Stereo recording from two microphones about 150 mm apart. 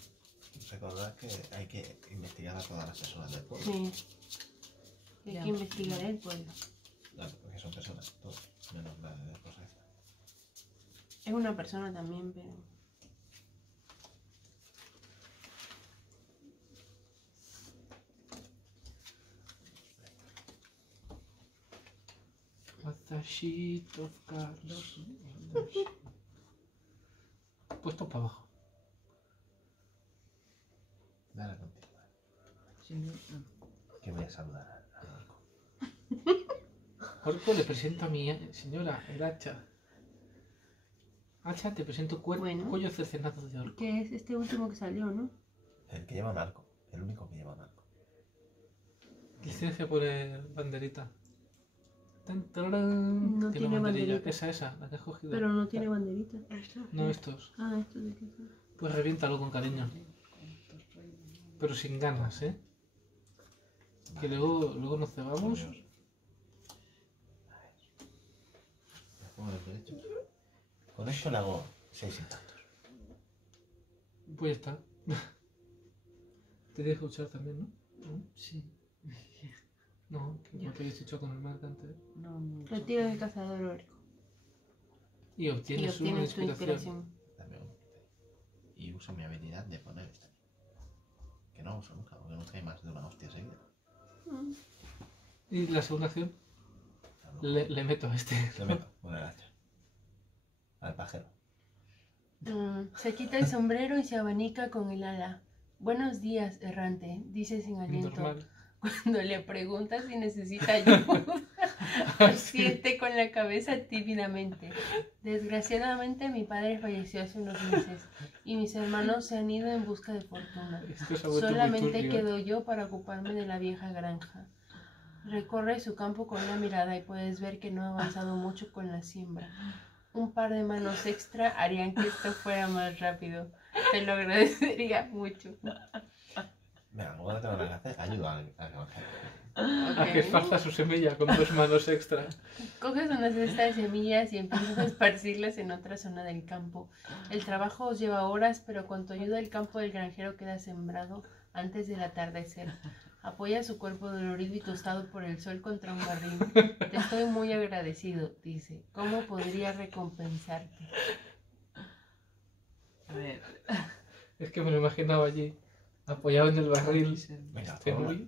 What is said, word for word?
Recordad que hay que investigar a todas las personas del pueblo. Sí. Hay ya. que investigar el pueblo. Claro, porque son personas, todos, menos la esposa esta. Es una persona también, pero... Patachito, Carlos. Puestos para abajo. Dale a continuar. Sí, no. Que voy a saludar al Nico. Orco, le presento a mi señora, el hacha. Hacha, te presento cuerpo, bueno, cuello cercenado de Orco. Que es este último que salió, ¿no? El que lleva un arco. El único que lleva un arco. Licencia por el banderita. No tiene, tiene banderita. Esa, esa, la que has cogido. Pero no tiene banderita. No estos. Ah, estos de qué son. Pues reviéntalo con cariño. Pero sin ganas, ¿eh? Vale. Que luego, luego nos cebamos. A ver. Me pongo los derechos. Con esto le hago seis impactos. Pues ya está. Te dejo escuchar también, ¿no? ¿No? Sí. No, que no te habías hecho con el marca antes. No, no. Retiro del cazador Orco. Y obtienes, y obtienes una inspiración. inspiración. Y uso mi habilidad de poner esta. Que no uso nunca, porque nunca hay más de una hostia seguida. Mm. ¿Y la segunda acción? No, no. Le, le meto a este. Le meto, con el hacha. Al pajero. Mm, se quita el sombrero y se abanica con el ala. Buenos días, errante, dice sin aliento. Normal. Cuando le preguntas si necesita ayuda, asiente con la cabeza tímidamente. Desgraciadamente mi padre falleció hace unos meses y mis hermanos se han ido en busca de fortuna. Solamente quedo yo para ocuparme de la vieja granja. Recorre su campo con la mirada y puedes ver que no ha avanzado mucho con la siembra. Un par de manos extra harían que esto fuera más rápido. Te lo agradecería mucho. Venga, luego no tengo nada que hacer, ayuda al granjero. Okay. A que esparza su semilla con dos manos extra. Coges una cesta de semillas y empiezas a esparcirlas en otra zona del campo. El trabajo os lleva horas, pero con tu ayuda el campo del granjero queda sembrado antes del atardecer. Apoya su cuerpo dolorido y tostado por el sol contra un barril. Te estoy muy agradecido, dice. ¿Cómo podría recompensarte? A ver. Es que me lo imaginaba allí. Apoyado en el barril. Venga, por una,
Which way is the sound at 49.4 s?
55° left (ahead or behind).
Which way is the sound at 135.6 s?
15° left (ahead or behind).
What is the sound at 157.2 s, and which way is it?
Speech, 5° right (ahead or behind).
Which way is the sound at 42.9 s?
45° left (ahead or behind).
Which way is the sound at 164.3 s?
45° left (ahead or behind).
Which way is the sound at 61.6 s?
45° left (ahead or behind).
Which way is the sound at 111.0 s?
5° right (ahead or behind).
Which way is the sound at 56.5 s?
10° left (ahead or behind).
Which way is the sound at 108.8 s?
5° right (ahead or behind).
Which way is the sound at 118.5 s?
5° right (ahead or behind).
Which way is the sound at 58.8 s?
50° left (ahead or behind).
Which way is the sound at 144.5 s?
10° left (ahead or behind).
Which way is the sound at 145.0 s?
5° right (ahead or behind).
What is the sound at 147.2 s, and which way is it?
Speech, 5° right (ahead or behind).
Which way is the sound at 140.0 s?
50° left (ahead or behind).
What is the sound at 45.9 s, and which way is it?
Speech, 40° right (ahead or behind).